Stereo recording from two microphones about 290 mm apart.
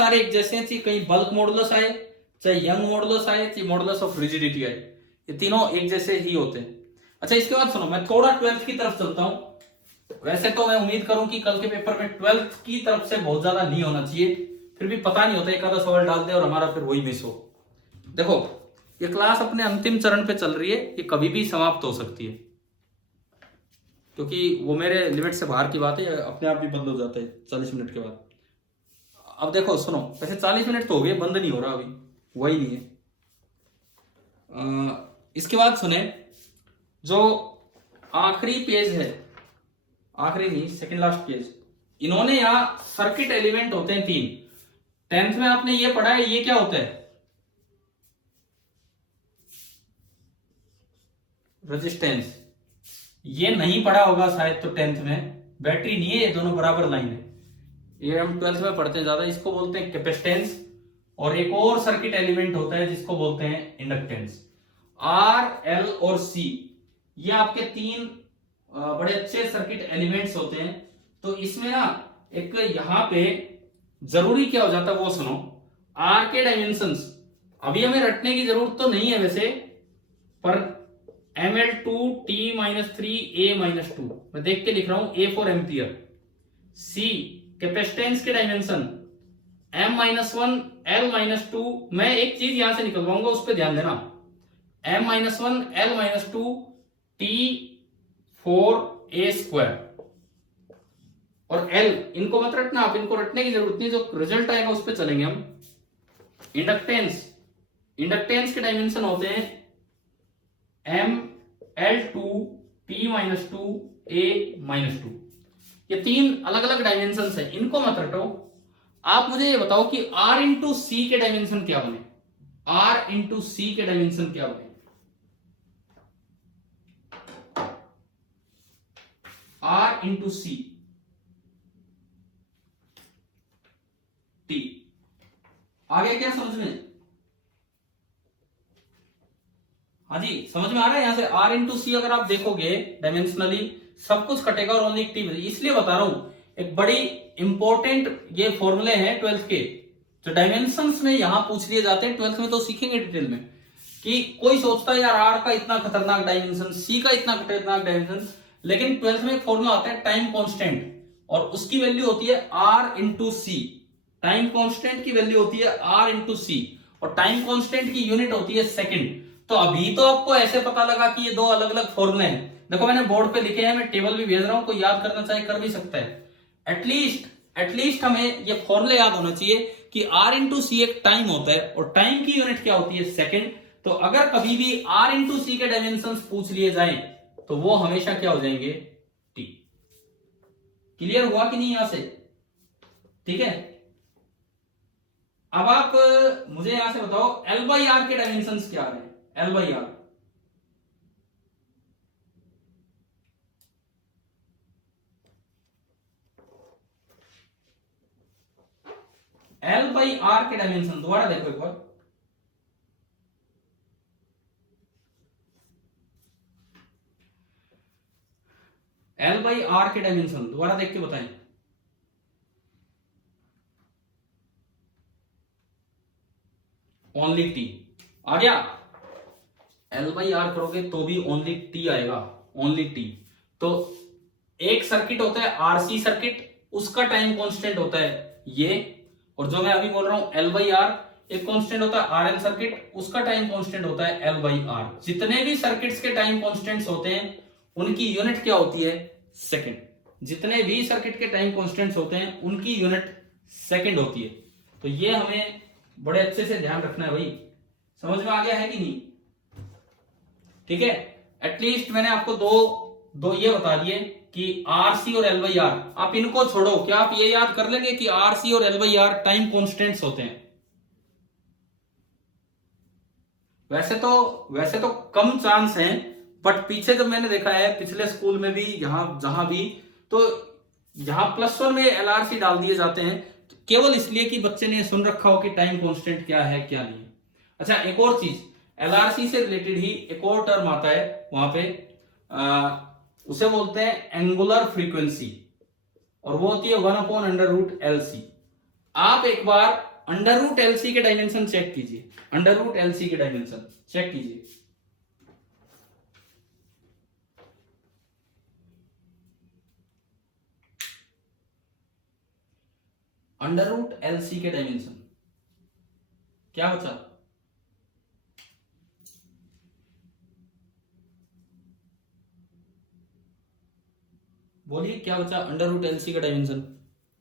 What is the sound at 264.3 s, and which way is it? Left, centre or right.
A man's voice, centre.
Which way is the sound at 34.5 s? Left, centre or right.
Right.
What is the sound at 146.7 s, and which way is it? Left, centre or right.
Speech, centre.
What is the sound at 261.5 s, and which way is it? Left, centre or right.
A man's voice, centre.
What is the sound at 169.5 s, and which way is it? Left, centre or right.
A man's voice, centre.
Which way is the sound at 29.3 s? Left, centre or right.
Centre.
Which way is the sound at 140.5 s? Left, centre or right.
Right.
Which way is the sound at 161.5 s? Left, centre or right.
Centre.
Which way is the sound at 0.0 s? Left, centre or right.
Right.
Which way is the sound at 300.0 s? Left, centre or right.
Right.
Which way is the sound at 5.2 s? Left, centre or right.
Centre.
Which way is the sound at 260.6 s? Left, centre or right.
Right.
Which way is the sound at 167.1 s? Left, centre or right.
Centre.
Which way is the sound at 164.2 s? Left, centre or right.
Right.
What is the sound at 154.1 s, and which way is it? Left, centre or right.
Speech, centre.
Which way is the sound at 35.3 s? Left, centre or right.
Right.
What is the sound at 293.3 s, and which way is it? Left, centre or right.
Speech, centre.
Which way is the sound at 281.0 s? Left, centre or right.
Centre.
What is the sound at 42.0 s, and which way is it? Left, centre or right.
Speech, right.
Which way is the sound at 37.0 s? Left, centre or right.
Centre.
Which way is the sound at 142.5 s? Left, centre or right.
Centre.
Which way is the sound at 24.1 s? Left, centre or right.
Centre.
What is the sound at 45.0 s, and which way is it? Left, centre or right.
A woman's voice, centre.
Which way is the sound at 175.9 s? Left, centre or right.
Centre.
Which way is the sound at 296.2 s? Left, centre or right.
Centre.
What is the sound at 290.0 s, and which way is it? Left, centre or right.
A man's voice, centre.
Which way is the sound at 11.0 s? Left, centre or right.
Centre.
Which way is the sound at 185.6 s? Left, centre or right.
Centre.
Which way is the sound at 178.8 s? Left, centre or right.
Right.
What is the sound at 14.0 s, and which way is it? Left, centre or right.
Speech, centre.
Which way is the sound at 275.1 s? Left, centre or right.
Centre.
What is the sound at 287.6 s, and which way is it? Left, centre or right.
A man's voice, right.